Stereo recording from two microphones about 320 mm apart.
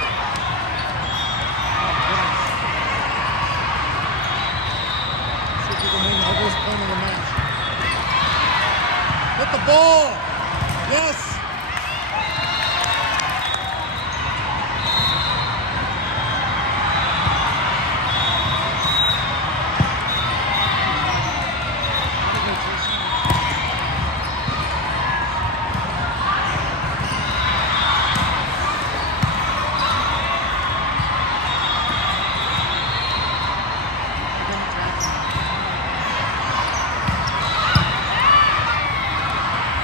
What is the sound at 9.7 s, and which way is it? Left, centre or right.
Speech, centre.